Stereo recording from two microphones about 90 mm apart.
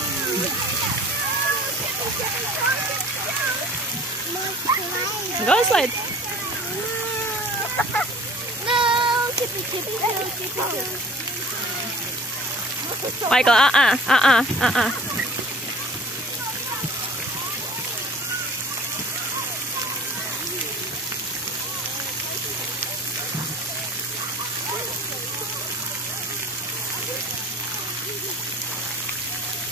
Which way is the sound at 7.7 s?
10° left (ahead or behind).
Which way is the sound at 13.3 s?
5° left (ahead or behind).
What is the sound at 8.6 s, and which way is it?
Child singing, 70° right (ahead or behind).